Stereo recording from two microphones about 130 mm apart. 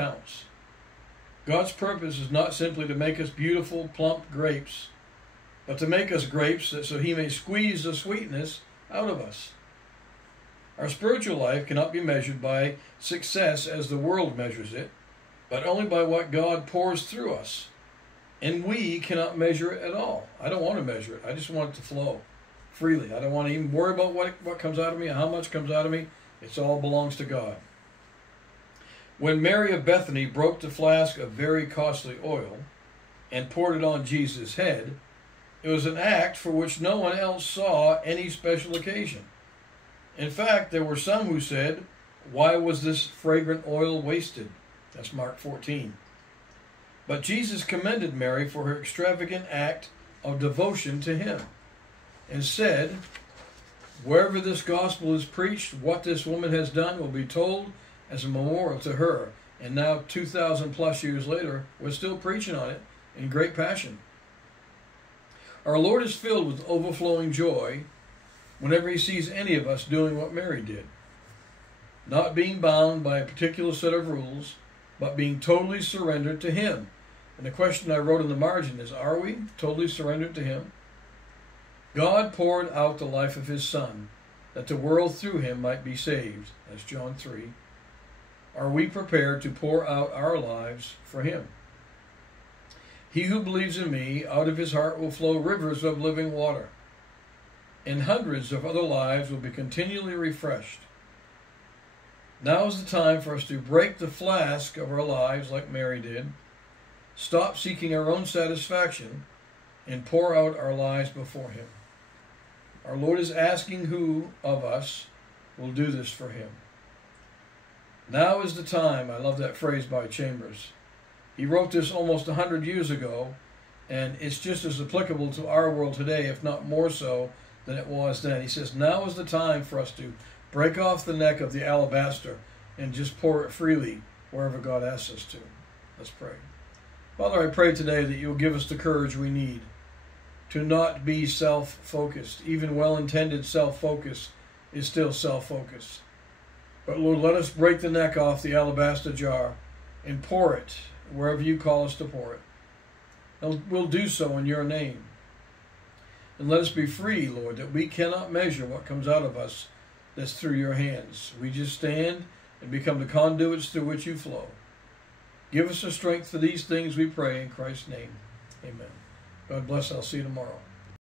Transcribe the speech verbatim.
else. God's purpose is not simply to make us beautiful, plump grapes, but to make us grapes so He may squeeze the sweetness out of us. Our spiritual life cannot be measured by success as the world measures it, but only by what God pours through us. And we cannot measure it at all. I don't want to measure it. I just want it to flow freely. I don't want to even worry about what, what comes out of me, how much comes out of me. It all belongs to God. When Mary of Bethany broke the flask of very costly oil and poured it on Jesus' head, it was an act for which no one else saw any special occasion. In fact, there were some who said, "Why was this fragrant oil wasted?" That's Mark fourteen. But Jesus commended Mary for her extravagant act of devotion to Him and said, "Wherever this gospel is preached, what this woman has done will be told as a memorial to her." And now, two thousand plus years later, we're still preaching on it in great passion. Our Lord is filled with overflowing joy whenever He sees any of us doing what Mary did. Not being bound by a particular set of rules, but being totally surrendered to Him. And the question I wrote in the margin is, are we totally surrendered to Him? God poured out the life of His Son, that the world through Him might be saved. That's John three. Are we prepared to pour out our lives for Him? He who believes in me, out of his heart will flow rivers of living water, and hundreds of other lives will be continually refreshed. Now is the time for us to break the flask of our lives like Mary did, stop seeking our own satisfaction, and pour out our lives before Him. Our Lord is asking who of us will do this for Him. Now is the time. I love that phrase by Chambers. He wrote this almost a hundred years ago, and it's just as applicable to our world today, if not more so than it was then. He says, now is the time for us to break off the neck of the alabaster and just pour it freely wherever God asks us to. Let's pray. Father, I pray today that you'll give us the courage we need to not be self-focused. Even well-intended self-focus is still self-focused. But Lord, let us break the neck off the alabaster jar and pour it wherever you call us to pour it. And we'll do so in your name. And let us be free, Lord, that we cannot measure what comes out of us that's through your hands. We just stand and become the conduits through which you flow. Give us the strength for these things, we pray in Christ's name. Amen. God bless. I'll see you tomorrow.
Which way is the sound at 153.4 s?
10° left (ahead or behind).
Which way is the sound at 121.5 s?
5° left (ahead or behind).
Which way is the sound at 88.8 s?
5° left (ahead or behind).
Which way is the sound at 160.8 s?
5° left (ahead or behind).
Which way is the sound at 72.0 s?
10° left (ahead or behind).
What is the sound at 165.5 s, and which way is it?
Speech, 10° left (ahead or behind).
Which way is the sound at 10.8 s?
5° left (ahead or behind).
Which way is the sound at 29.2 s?
5° left (ahead or behind).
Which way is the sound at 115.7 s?
5° left (ahead or behind).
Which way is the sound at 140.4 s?
10° left (ahead or behind).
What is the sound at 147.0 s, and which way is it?
Speech, 5° left (ahead or behind).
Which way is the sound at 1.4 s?
5° left (ahead or behind).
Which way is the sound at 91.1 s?
20° left (ahead or behind).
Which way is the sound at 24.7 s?
5° left (ahead or behind).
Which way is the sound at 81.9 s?
5° left (ahead or behind).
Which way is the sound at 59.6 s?
5° left (ahead or behind).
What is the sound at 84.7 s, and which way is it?
Speech, 5° left (ahead or behind).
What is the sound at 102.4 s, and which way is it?
Speech, 5° left (ahead or behind).